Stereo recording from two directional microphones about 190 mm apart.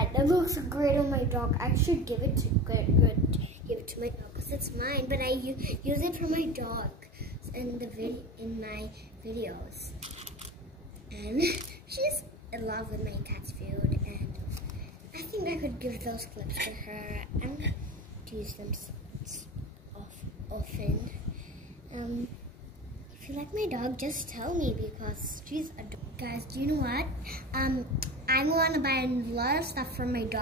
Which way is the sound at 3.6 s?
50° right (ahead or behind).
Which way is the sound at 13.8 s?
50° right (ahead or behind).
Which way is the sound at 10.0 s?
35° right (ahead or behind).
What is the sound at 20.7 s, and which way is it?
A woman's voice, 50° right (ahead or behind).